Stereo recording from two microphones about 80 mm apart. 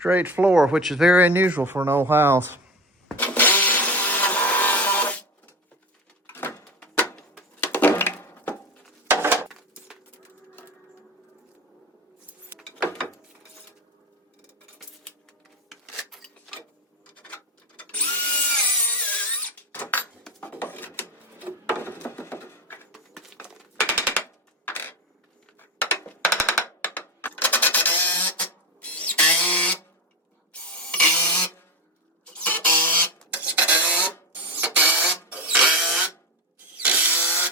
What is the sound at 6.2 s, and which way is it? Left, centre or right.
Door, left.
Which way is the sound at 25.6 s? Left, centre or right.
Left.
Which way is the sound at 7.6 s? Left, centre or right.
Left.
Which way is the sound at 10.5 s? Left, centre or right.
Left.